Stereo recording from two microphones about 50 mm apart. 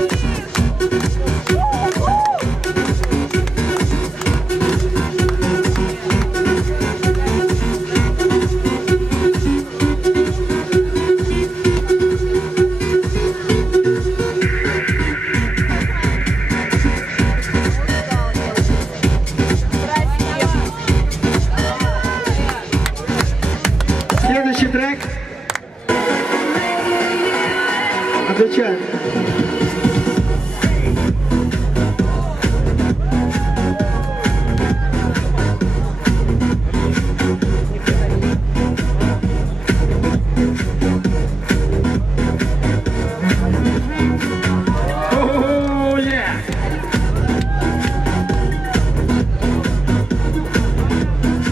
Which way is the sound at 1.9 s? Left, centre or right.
Centre.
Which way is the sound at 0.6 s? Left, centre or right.
Centre.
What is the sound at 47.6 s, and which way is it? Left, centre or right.
Music, centre.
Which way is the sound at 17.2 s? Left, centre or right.
Left.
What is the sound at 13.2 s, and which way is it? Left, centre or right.
Music, left.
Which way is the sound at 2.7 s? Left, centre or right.
Centre.